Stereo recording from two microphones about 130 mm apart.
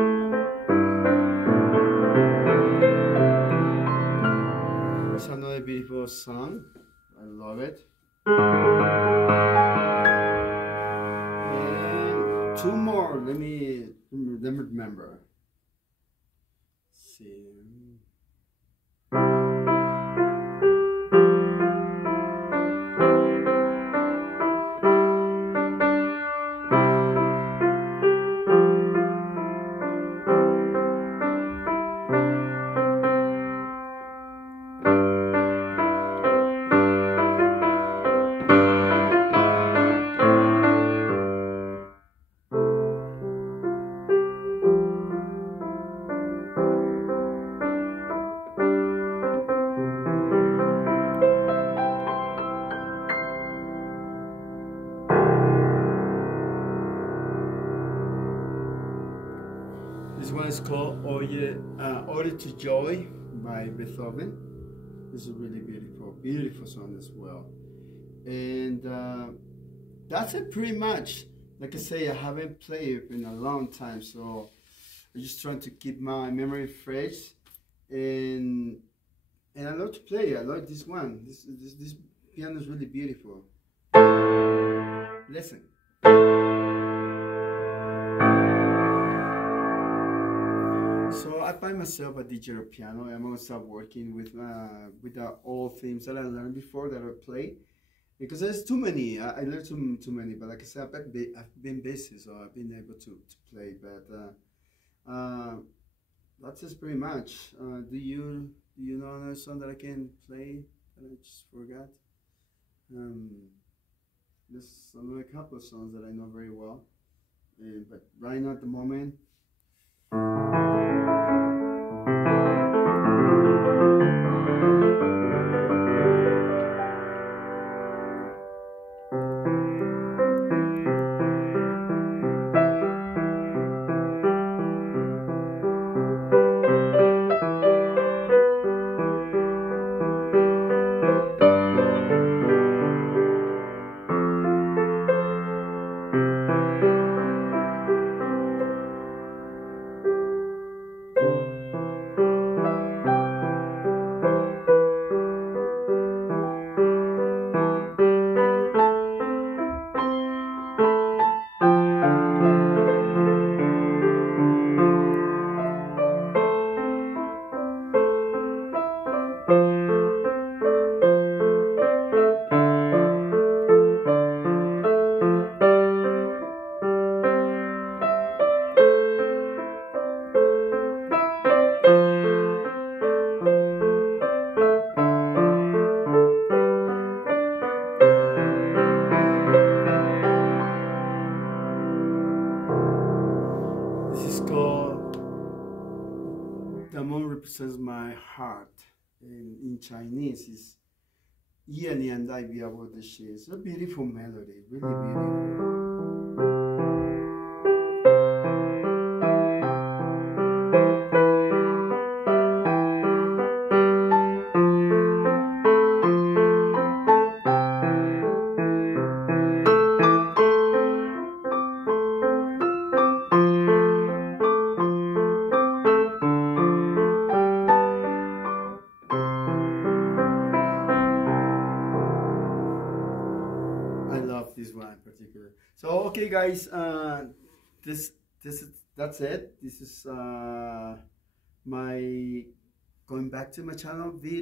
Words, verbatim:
It's another beautiful song. I love it. And two more. Let me let me remember. Let's see. This one is called Ode, uh, Ode to Joy by Beethoven. This is really beautiful, beautiful song as well. And uh, that's it pretty much. Like I say, I haven't played in a long time, so I'm just trying to keep my memory fresh. And and I love to play. I love this one. This this this piano is really beautiful. Listen. So I buy myself a digital piano. I'm gonna start working with uh, with the old themes that I learned before that I play, because there's too many. I, I learned too too many. But like I said, I've been, I've been busy, so I've been able to to play. But uh, uh, that's just pretty much. Uh, do you do you know another song that I can play that I just forgot? Um, there's another couple of songs that I know very well, uh, but right now at the moment. The moon represents my heart. In, in Chinese, it's Ye Nian Dai Bia Wo De Shi. It's a beautiful melody, really beautiful. This one in particular. So okay, guys, uh, this this is that's it. This is uh, my going back to my channel video.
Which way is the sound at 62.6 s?
90° left.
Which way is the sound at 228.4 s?
20° right (ahead or behind).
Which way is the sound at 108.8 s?
35° left (ahead or behind).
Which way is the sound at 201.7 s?
25° left (ahead or behind).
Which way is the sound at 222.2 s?
25° right (ahead or behind).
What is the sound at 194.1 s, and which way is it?
Music, 40° left (ahead or behind).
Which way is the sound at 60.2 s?
45° left (ahead or behind).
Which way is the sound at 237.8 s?
25° left (ahead or behind).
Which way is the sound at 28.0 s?
30° right (ahead or behind).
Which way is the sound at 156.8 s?
15° right (ahead or behind).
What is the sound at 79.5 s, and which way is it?
Speech, 20° left (ahead or behind).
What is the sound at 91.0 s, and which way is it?
Speech, 50° left (ahead or behind).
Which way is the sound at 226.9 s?
20° right (ahead or behind).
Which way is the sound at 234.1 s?
35° left (ahead or behind).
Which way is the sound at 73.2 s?
30° left (ahead or behind).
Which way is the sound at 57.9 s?
20° right (ahead or behind).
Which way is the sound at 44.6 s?
25° right (ahead or behind).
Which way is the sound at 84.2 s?
15° right (ahead or behind).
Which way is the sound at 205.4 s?
20° right (ahead or behind).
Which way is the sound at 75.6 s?
25° left (ahead or behind).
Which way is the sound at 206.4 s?
30° right (ahead or behind).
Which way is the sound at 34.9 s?
20° right (ahead or behind).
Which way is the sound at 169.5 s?
15° right (ahead or behind).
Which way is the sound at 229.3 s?
15° right (ahead or behind).